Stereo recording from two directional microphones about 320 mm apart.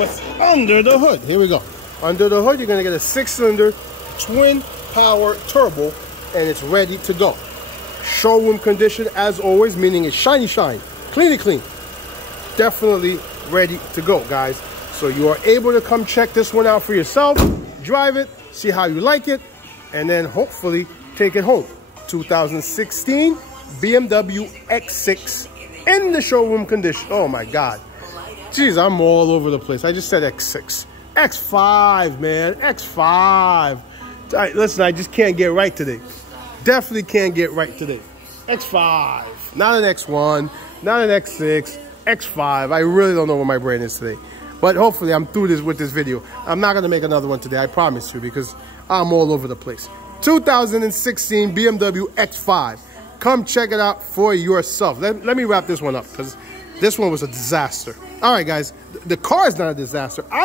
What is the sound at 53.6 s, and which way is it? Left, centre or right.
A man's voice, centre.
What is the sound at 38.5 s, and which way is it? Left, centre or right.
Speech, right.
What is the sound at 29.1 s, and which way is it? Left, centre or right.
Speech, left.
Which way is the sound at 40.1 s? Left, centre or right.
Centre.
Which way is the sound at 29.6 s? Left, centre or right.
Centre.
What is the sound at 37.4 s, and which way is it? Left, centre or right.
A man's voice, centre.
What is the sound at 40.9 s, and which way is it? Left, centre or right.
A man's voice, centre.